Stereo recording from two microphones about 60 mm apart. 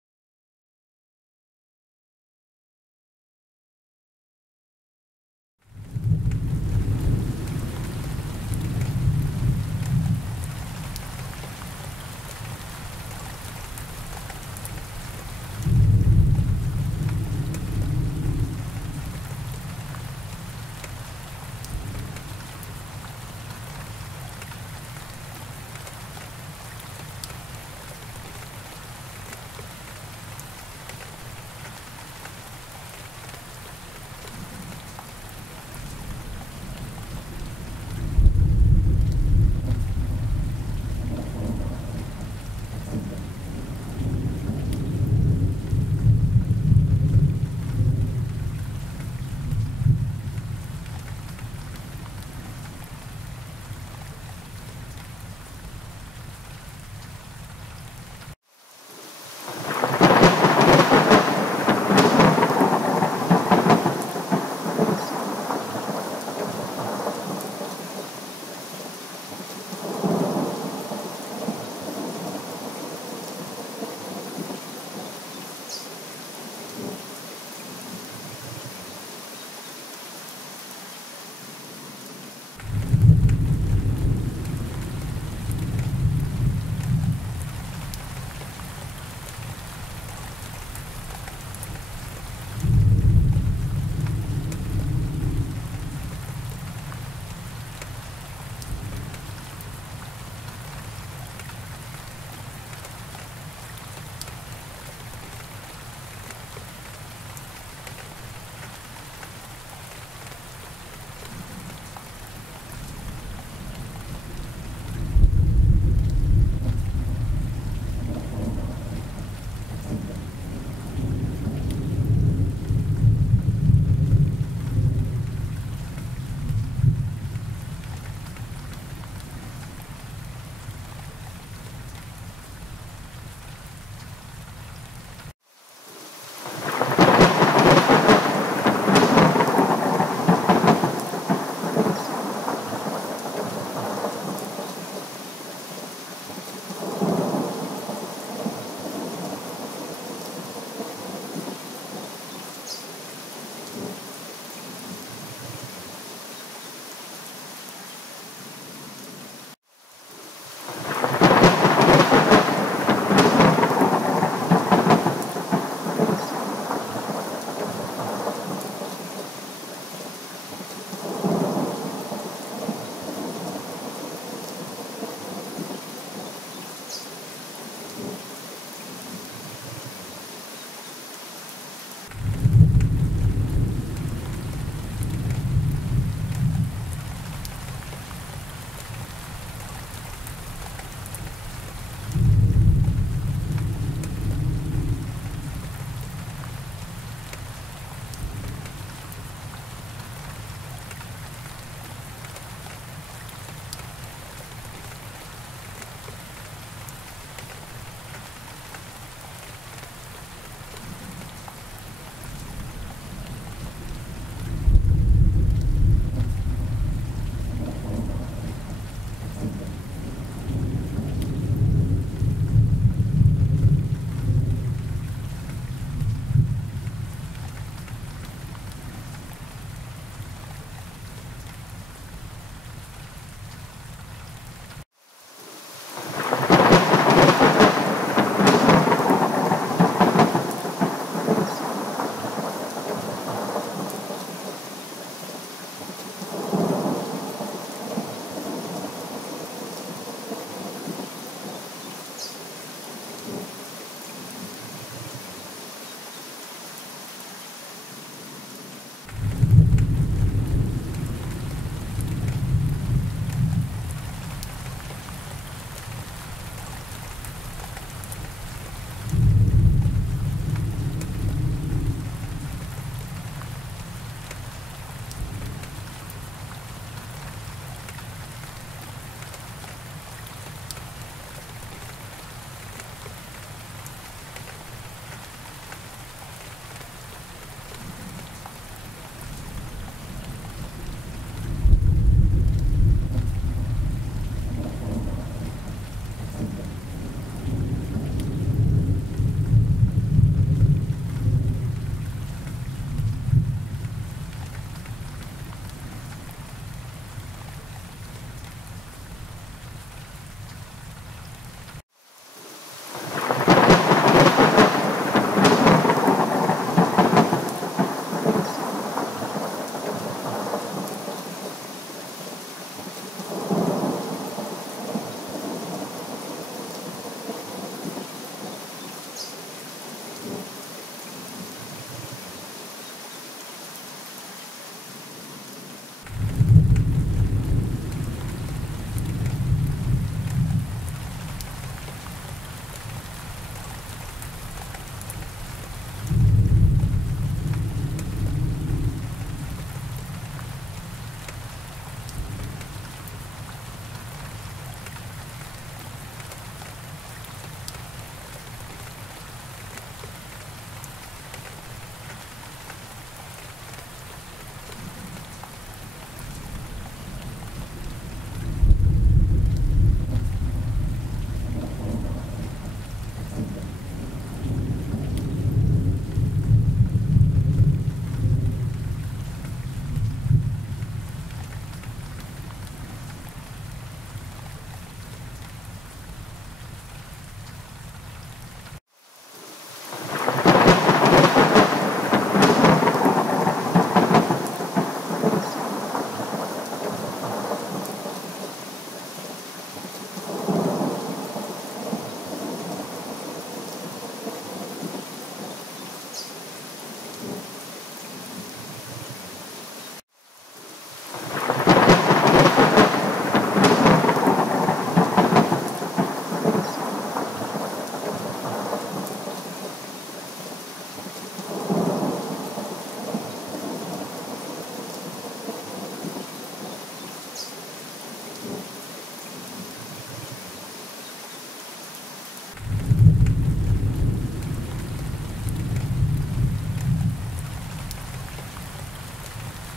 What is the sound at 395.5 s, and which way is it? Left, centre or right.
Thunder, centre.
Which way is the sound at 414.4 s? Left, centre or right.
Left.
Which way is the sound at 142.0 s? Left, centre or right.
Centre.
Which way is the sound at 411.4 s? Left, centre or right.
Left.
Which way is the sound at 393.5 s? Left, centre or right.
Left.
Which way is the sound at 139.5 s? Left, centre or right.
Left.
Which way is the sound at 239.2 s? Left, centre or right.
Left.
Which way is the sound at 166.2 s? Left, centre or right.
Centre.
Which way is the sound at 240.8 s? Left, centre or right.
Centre.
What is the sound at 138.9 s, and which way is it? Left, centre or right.
Thunder, left.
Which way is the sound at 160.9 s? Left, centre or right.
Left.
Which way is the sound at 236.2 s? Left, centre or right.
Left.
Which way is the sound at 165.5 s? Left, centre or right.
Centre.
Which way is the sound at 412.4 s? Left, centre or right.
Left.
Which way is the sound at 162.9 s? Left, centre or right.
Left.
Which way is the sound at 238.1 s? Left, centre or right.
Left.